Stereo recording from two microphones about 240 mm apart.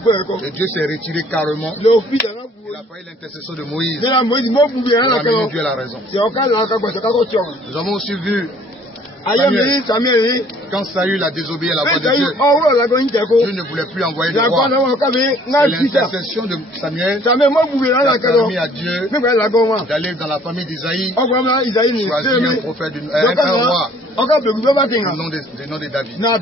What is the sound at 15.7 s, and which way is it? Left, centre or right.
A man's voice, centre.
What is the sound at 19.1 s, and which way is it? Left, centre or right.
A man's voice, centre.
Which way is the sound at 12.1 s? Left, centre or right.
Centre.